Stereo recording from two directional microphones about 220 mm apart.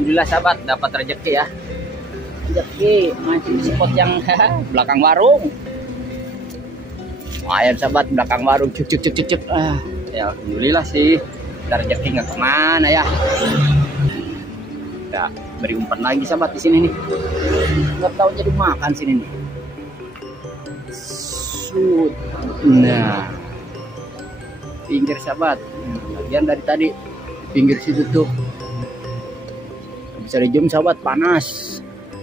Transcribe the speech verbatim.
Alhamdulillah sahabat, dapat rezeki ya. Rezeki mancing di spot yang belakang warung. Ayam sahabat, belakang warung, cuk cuk cuk cuk cuk. Ah, ya alhamdulillah sih. Ada rezeki nggak kemana ya. Udah beri umpan lagi sahabat di sini nih. Nggak tahu jadi makan sini nih. Sud. Nah, pinggir sahabat. Bagian dari tadi pinggir situ tuh. Bisa di zoom sahabat, panas.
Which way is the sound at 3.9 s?
50° right (ahead or behind).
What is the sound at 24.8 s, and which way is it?
Speech, 5° right (ahead or behind).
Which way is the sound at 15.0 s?
15° right (ahead or behind).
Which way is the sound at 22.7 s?
15° right (ahead or behind).